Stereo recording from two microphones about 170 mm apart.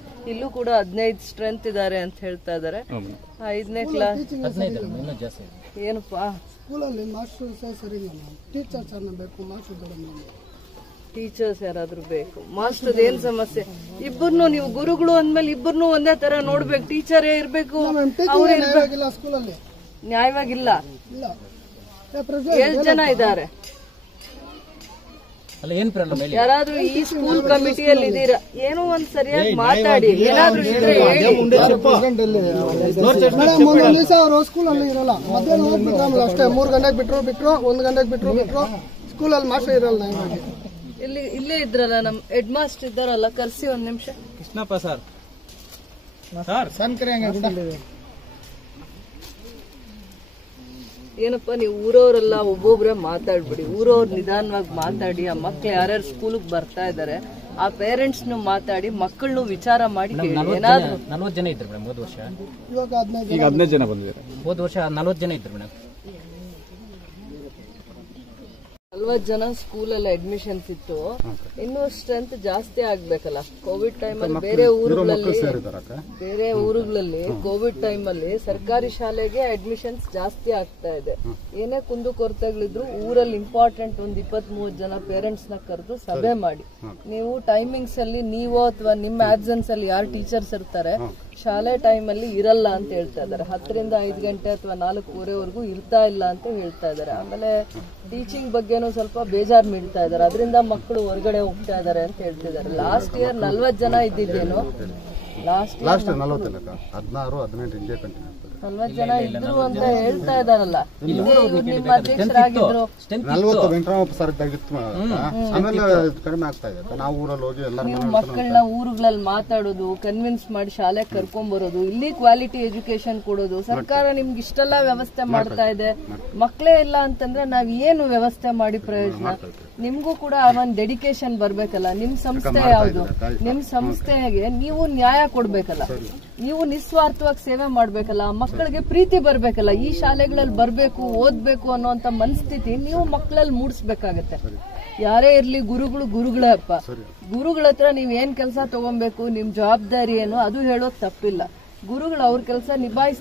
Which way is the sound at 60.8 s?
15° right (ahead or behind).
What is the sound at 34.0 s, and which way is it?
Speech, 45° right (ahead or behind).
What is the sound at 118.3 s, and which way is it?
Speech, 20° left (ahead or behind).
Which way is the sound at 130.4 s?
10° left (ahead or behind).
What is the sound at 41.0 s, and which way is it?
Speech, 60° left (ahead or behind).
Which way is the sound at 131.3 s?
15° left (ahead or behind).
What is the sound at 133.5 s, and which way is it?
A woman's voice, 15° left (ahead or behind).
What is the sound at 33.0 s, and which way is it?
A man's voice, 50° left (ahead or behind).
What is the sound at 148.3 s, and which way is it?
A woman's voice, 20° left (ahead or behind).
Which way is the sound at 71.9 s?
25° left (ahead or behind).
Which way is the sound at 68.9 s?
25° left (ahead or behind).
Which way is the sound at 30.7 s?
50° left (ahead or behind).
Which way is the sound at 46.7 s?
55° left (ahead or behind).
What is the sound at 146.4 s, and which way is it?
A woman's voice, 20° left (ahead or behind).